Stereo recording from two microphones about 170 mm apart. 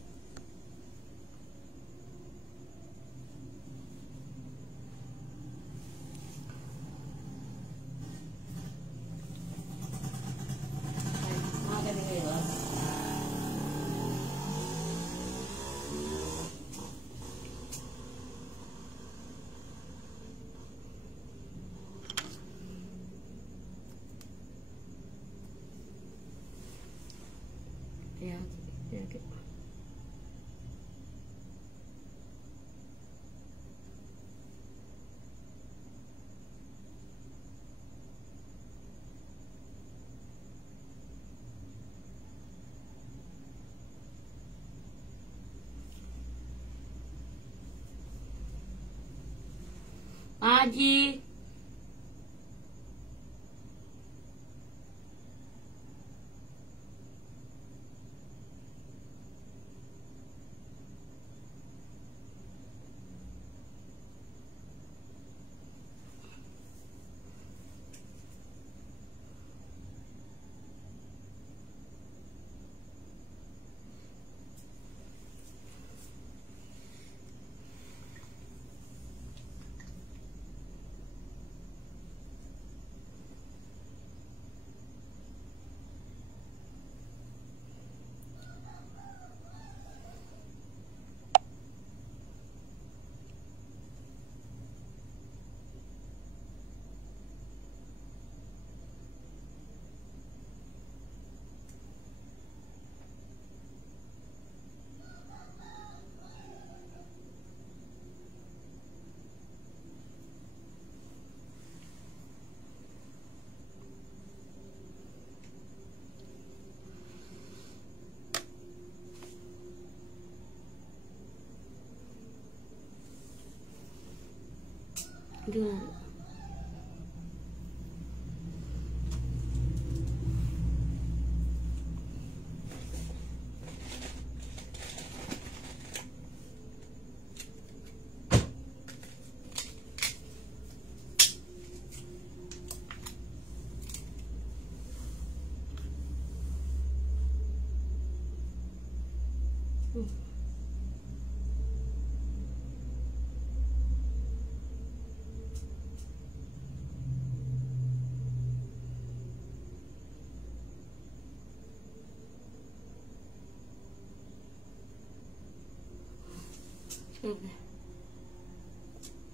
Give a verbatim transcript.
Ya, ya, gitu. Aji. Gimana? Hmm. Okay.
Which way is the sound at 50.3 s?
30° left (ahead or behind).